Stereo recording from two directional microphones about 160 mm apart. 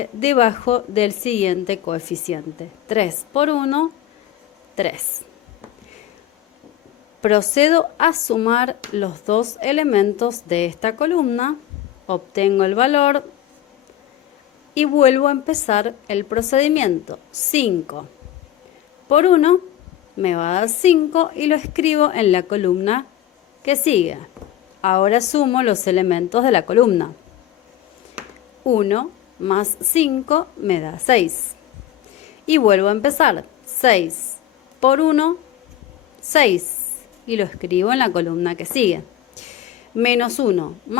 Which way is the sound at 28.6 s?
40° left (ahead or behind).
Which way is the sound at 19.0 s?
45° left (ahead or behind).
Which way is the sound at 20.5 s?
45° left (ahead or behind).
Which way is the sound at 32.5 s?
45° left (ahead or behind).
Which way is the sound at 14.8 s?
45° left (ahead or behind).